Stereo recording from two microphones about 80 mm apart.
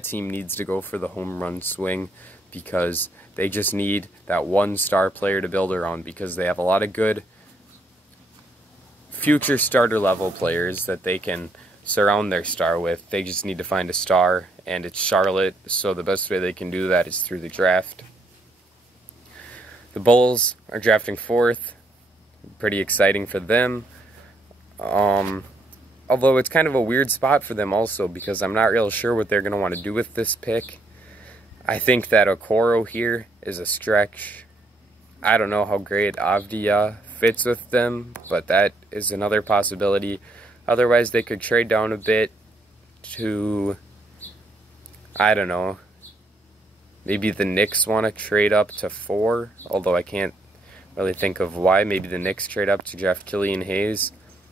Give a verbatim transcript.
team needs to go for the home run swing because they just need that one star player to build around, because they have a lot of good future starter level players that they can surround their star with. They just need to find a star, and it's Charlotte, so the best way they can do that is through the draft. The Bulls are drafting fourth. Pretty exciting for them. Um, although it's kind of a weird spot for them also, because I'm not real sure what they're going to want to do with this pick. I think that Okoro here is a stretch. I don't know how great Avdija fits with them, but that is another possibility. Otherwise, they could trade down a bit to, I don't know, maybe the Knicks want to trade up to four, although I can't really think of why. Maybe the Knicks trade up to draft Killian Hayes.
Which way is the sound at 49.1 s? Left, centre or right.
Centre.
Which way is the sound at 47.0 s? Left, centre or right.
Centre.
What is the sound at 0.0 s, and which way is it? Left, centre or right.
Speech, left.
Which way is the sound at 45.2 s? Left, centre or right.
Centre.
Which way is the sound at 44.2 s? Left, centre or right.
Left.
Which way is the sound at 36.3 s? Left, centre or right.
Left.